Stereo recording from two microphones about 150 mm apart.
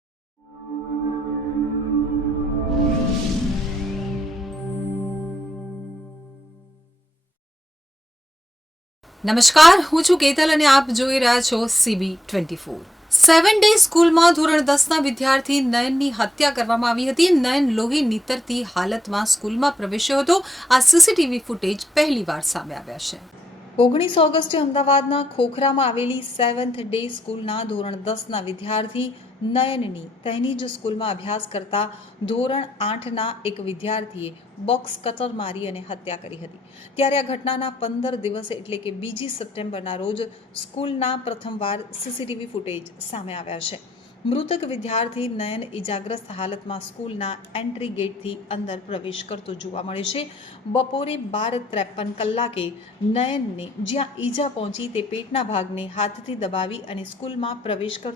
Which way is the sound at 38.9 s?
40° left (ahead or behind).